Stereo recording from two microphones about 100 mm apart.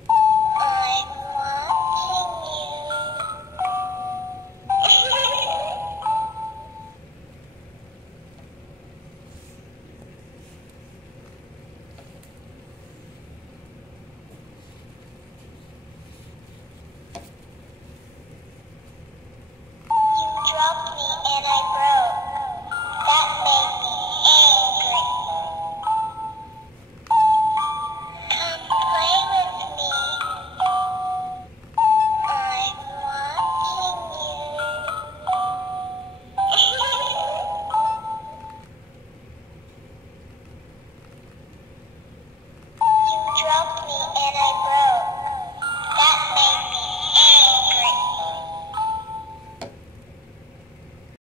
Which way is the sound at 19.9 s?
30° right (ahead or behind).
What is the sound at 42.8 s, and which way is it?
Music, 30° right (ahead or behind).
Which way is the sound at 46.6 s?
5° right (ahead or behind).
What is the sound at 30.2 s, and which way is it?
Music, 55° right (ahead or behind).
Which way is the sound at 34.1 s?
30° right (ahead or behind).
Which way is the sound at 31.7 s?
25° right (ahead or behind).